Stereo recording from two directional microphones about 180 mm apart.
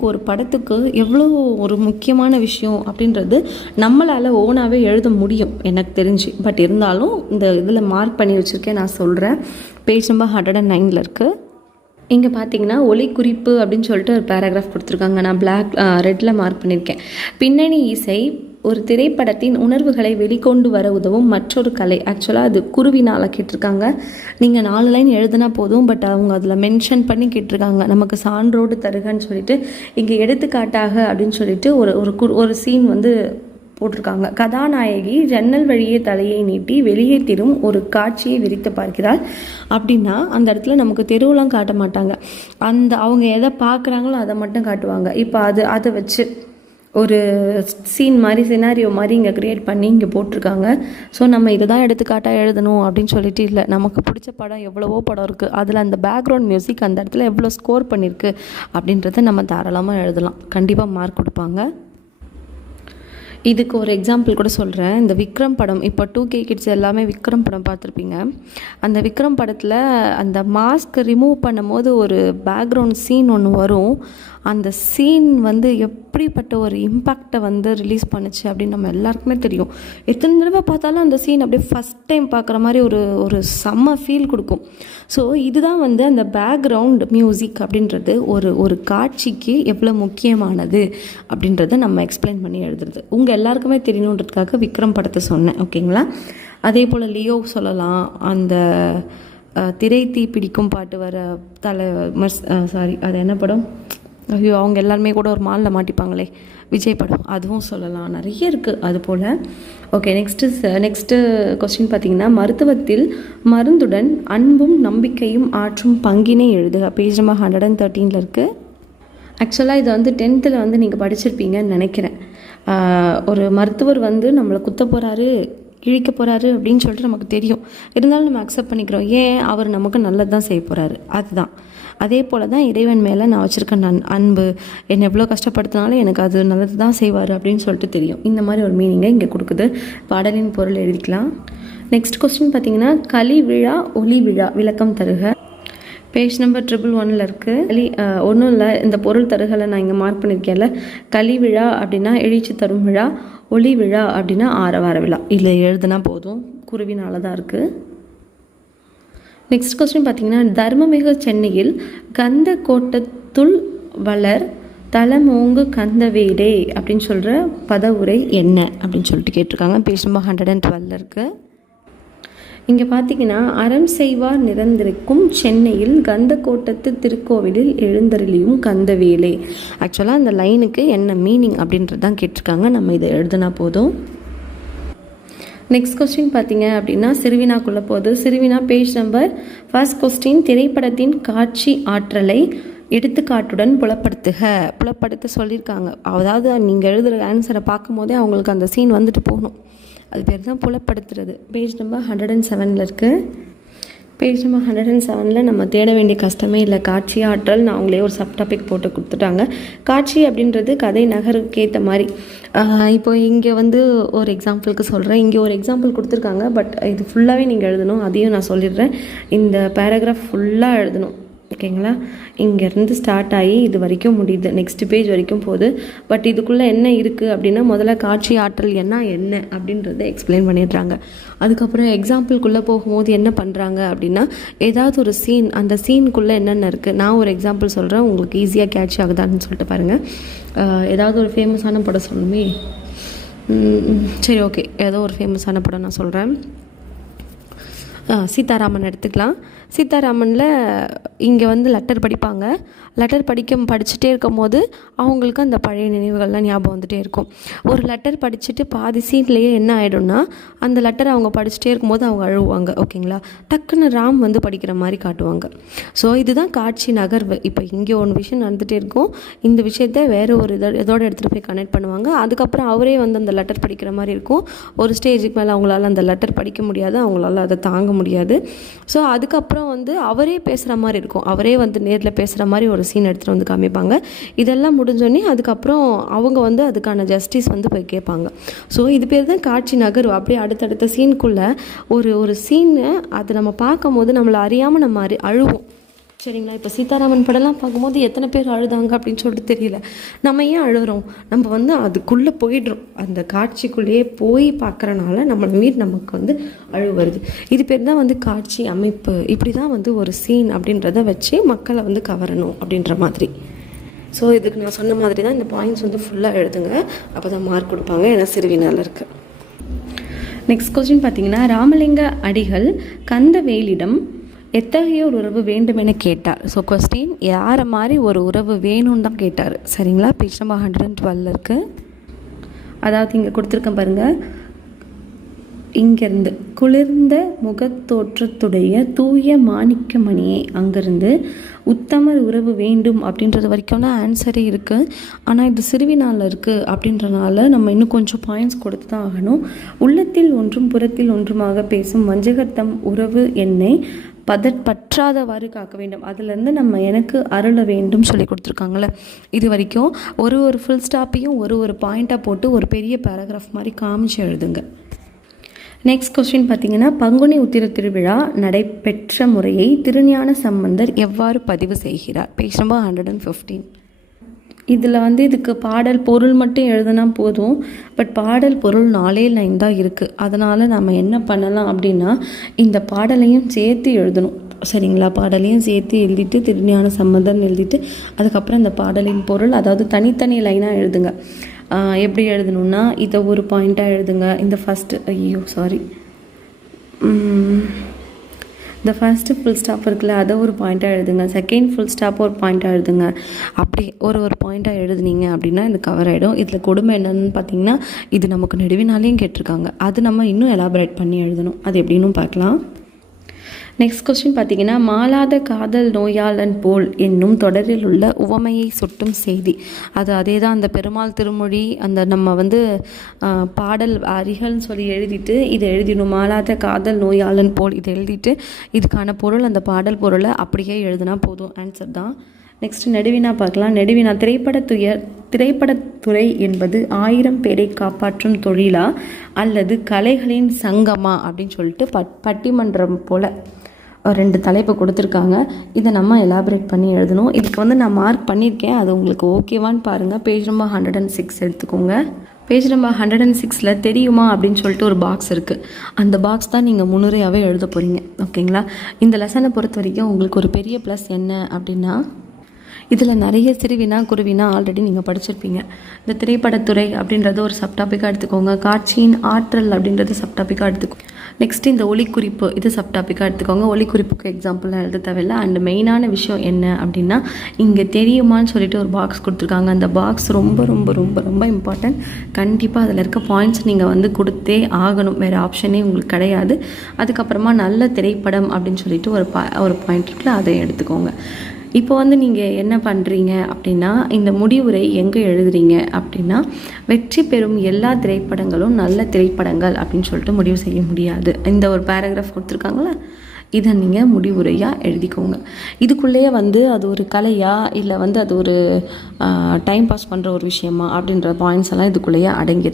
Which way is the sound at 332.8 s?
5° right (ahead or behind).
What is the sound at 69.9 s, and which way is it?
A woman's voice, 45° left (ahead or behind).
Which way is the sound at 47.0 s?
10° left (ahead or behind).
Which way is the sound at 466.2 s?
10° left (ahead or behind).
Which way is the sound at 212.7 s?
45° left (ahead or behind).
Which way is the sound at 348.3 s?
20° left (ahead or behind).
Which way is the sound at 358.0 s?
50° left (ahead or behind).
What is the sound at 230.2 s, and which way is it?
Speech, 50° left (ahead or behind).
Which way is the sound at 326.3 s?
50° left (ahead or behind).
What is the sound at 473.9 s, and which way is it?
A woman's voice, 20° left (ahead or behind).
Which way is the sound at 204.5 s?
10° right (ahead or behind).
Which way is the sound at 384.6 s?
35° left (ahead or behind).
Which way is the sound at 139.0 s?
Centre (ahead or behind).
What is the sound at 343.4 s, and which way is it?
A woman's voice, 50° left (ahead or behind).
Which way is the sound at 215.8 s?
20° left (ahead or behind).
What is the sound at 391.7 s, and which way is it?
A woman's voice, centre (ahead or behind).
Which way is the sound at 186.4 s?
5° right (ahead or behind).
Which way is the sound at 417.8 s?
40° left (ahead or behind).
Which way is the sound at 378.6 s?
50° left (ahead or behind).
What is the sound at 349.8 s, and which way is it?
A woman's voice, 10° right (ahead or behind).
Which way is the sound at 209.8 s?
5° left (ahead or behind).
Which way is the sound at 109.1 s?
10° left (ahead or behind).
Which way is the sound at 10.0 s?
40° left (ahead or behind).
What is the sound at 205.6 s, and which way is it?
A woman's voice, 30° left (ahead or behind).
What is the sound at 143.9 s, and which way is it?
A woman's voice, 20° left (ahead or behind).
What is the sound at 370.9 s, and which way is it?
A woman's voice, 55° left (ahead or behind).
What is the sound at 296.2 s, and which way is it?
A woman's voice, 35° left (ahead or behind).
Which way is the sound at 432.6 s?
10° left (ahead or behind).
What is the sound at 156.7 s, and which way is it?
Speech, 5° left (ahead or behind).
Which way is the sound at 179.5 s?
40° left (ahead or behind).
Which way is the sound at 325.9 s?
55° left (ahead or behind).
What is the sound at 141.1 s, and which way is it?
Speech, 10° left (ahead or behind).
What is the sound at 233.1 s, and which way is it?
A woman's voice, 45° left (ahead or behind).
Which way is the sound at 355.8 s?
15° right (ahead or behind).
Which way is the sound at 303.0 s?
55° left (ahead or behind).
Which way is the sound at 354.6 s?
50° left (ahead or behind).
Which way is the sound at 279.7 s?
50° left (ahead or behind).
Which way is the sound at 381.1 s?
30° left (ahead or behind).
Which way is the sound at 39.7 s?
40° left (ahead or behind).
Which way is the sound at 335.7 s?
20° right (ahead or behind).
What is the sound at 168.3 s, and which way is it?
A woman's voice, 30° left (ahead or behind).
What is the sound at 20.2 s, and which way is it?
A woman's voice, 30° left (ahead or behind).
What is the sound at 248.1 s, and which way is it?
A woman's voice, 40° left (ahead or behind).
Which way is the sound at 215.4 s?
30° left (ahead or behind).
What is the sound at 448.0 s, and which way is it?
A woman's voice, 30° left (ahead or behind).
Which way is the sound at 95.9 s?
20° left (ahead or behind).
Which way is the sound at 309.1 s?
45° left (ahead or behind).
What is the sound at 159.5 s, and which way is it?
A woman's voice, 5° left (ahead or behind).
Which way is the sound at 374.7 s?
10° right (ahead or behind).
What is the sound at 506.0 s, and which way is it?
A woman's voice, 20° left (ahead or behind).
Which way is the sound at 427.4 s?
55° left (ahead or behind).